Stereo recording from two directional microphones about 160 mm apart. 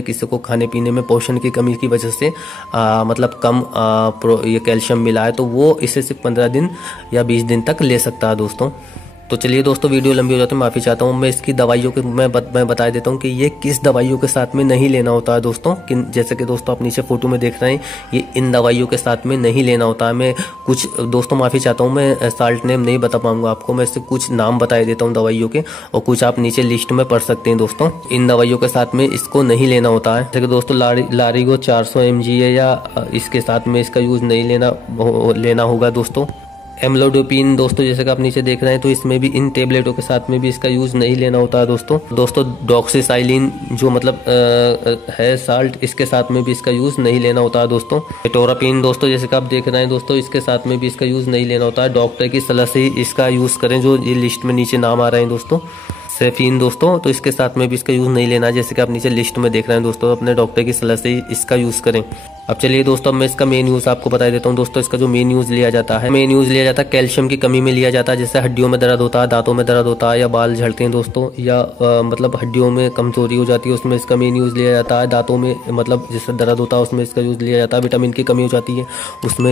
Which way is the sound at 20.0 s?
5° right (ahead or behind).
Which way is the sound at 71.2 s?
30° left (ahead or behind).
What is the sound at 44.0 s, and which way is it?
Speech, 30° left (ahead or behind).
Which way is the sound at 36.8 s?
20° left (ahead or behind).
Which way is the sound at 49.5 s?
30° left (ahead or behind).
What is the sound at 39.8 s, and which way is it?
Speech, 25° left (ahead or behind).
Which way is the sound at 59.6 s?
Centre (ahead or behind).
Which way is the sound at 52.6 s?
10° left (ahead or behind).